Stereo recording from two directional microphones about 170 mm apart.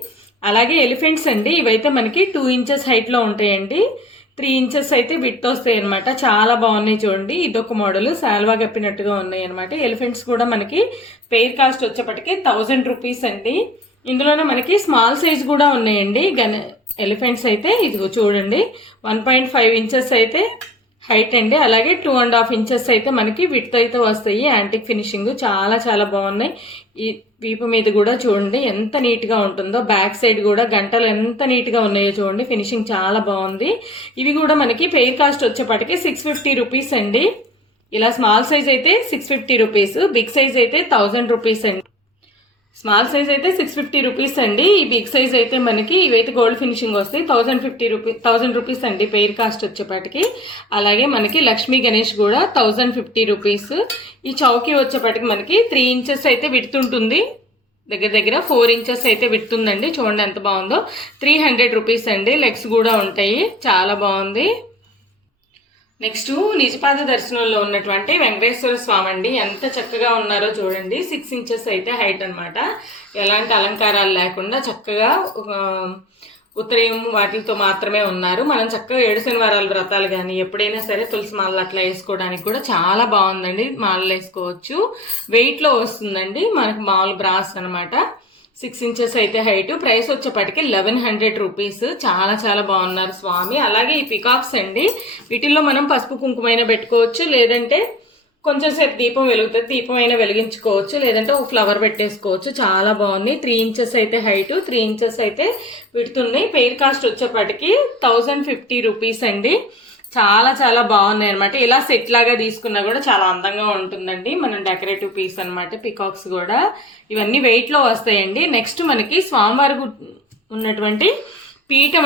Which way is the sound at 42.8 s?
30° left (ahead or behind).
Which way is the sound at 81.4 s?
35° left (ahead or behind).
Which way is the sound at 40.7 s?
35° left (ahead or behind).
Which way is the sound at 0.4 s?
35° left (ahead or behind).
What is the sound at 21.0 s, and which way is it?
A woman's voice, 35° left (ahead or behind).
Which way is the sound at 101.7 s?
30° left (ahead or behind).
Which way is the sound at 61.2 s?
35° left (ahead or behind).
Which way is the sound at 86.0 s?
35° left (ahead or behind).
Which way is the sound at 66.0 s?
35° left (ahead or behind).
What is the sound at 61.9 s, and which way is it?
Speech, 35° left (ahead or behind).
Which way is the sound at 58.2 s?
35° left (ahead or behind).